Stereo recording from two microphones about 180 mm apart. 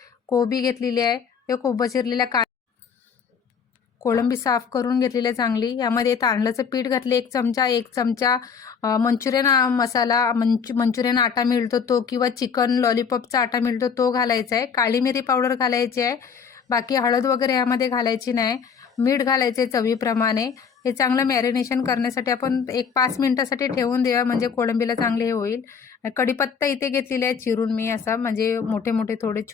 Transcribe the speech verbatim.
कोबी घेतलेली आहे, एक उभं चिरलेला कांदा, कोळंबी साफ करून घेतलेली चांगली। यामध्ये तांदळाचं पीठ घातले एक चमचा, एक चमचा मंचुरियन मसाला, मंचु मंचुरियन आटा मिळतो तो, किंवा चिकन लॉलीपॉपचा आटा मिळतो तो घालायचा आहे। काळी मिरी पावडर घालायची आहे, बाकी हळद वगैरे यामध्ये घालायची नाही। मीठ घालायचे चवीप्रमाणे। हे चांगलं मॅरिनेशन करण्यासाठी आपण एक पाच मिनिटासाठी ठेवून देऊया, म्हणजे कोळंबीला चांगले हे होईल। कढीपत्ता इथे घेतलेला आहे चिरून मी, असा म्हणजे मोठे मोठे थोडे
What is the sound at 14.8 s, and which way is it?
Speech, 20° left (ahead or behind).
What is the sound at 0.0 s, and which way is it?
Speech, 20° left (ahead or behind).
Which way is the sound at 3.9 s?
15° left (ahead or behind).